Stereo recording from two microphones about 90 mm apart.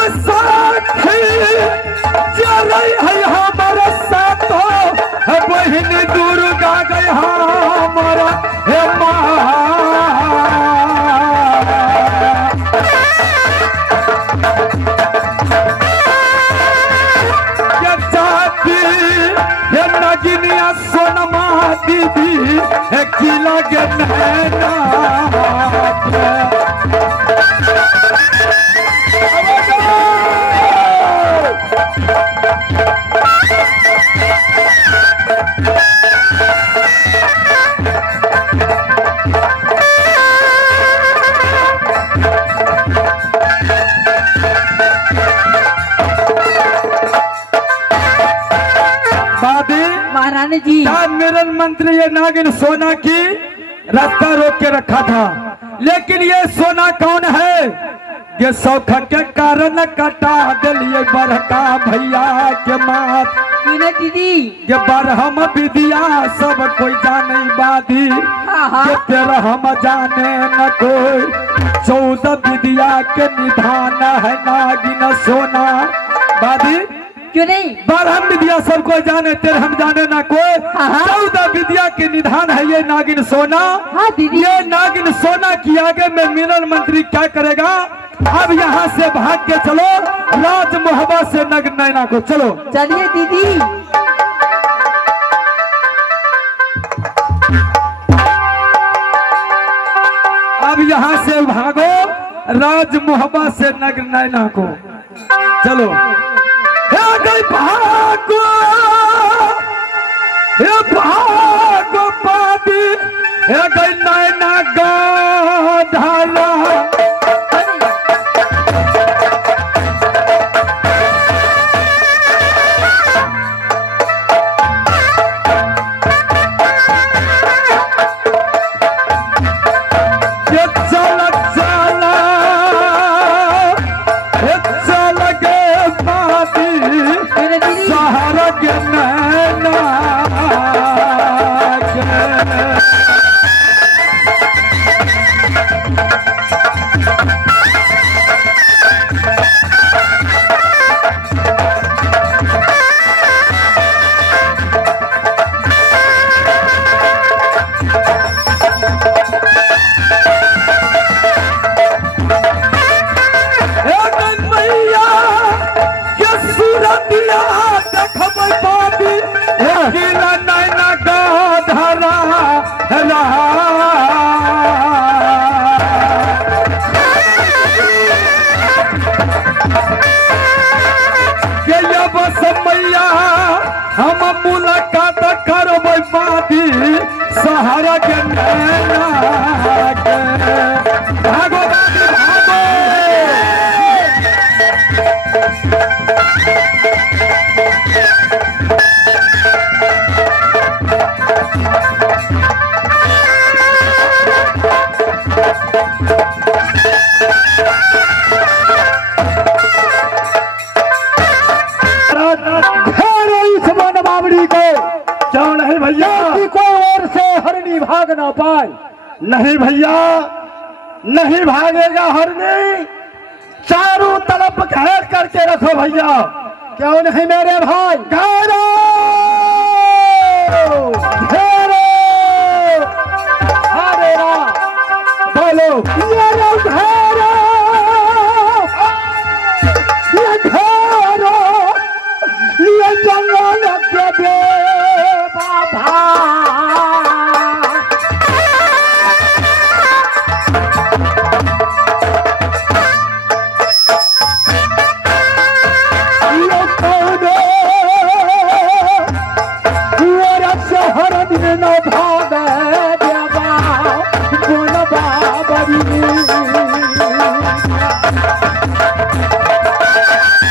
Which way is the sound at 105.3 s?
35° right (ahead or behind).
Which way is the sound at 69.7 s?
20° right (ahead or behind).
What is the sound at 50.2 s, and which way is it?
A man's voice, 35° right (ahead or behind).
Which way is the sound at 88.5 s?
35° right (ahead or behind).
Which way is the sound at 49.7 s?
35° right (ahead or behind).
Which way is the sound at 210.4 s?
35° right (ahead or behind).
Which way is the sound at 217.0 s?
30° right (ahead or behind).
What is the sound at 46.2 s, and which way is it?
Music, 20° right (ahead or behind).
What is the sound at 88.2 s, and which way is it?
Music, 20° right (ahead or behind).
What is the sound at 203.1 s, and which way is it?
Music, 45° right (ahead or behind).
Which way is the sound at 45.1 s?
35° right (ahead or behind).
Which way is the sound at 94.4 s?
30° right (ahead or behind).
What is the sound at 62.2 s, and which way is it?
Music, 25° right (ahead or behind).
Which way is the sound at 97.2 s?
25° right (ahead or behind).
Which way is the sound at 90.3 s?
30° right (ahead or behind).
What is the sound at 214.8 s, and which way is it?
Music, 35° right (ahead or behind).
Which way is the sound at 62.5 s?
35° right (ahead or behind).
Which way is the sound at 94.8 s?
45° right (ahead or behind).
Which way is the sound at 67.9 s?
35° right (ahead or behind).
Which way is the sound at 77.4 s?
40° right (ahead or behind).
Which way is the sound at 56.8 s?
25° right (ahead or behind).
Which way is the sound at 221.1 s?
35° right (ahead or behind).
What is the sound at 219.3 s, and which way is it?
A man's voice, 35° right (ahead or behind).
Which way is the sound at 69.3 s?
15° right (ahead or behind).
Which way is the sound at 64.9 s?
25° right (ahead or behind).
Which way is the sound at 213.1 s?
30° right (ahead or behind).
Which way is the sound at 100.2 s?
35° right (ahead or behind).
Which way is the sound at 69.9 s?
35° right (ahead or behind).